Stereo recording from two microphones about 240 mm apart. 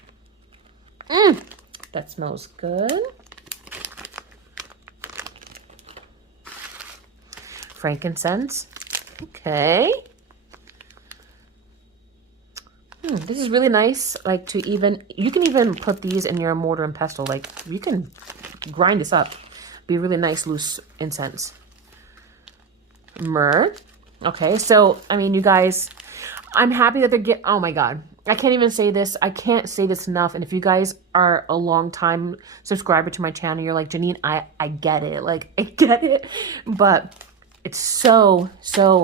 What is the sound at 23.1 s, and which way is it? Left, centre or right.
Speech, centre.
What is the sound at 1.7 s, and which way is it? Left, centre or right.
Speech, right.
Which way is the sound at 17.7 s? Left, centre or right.
Centre.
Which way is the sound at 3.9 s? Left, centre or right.
Centre.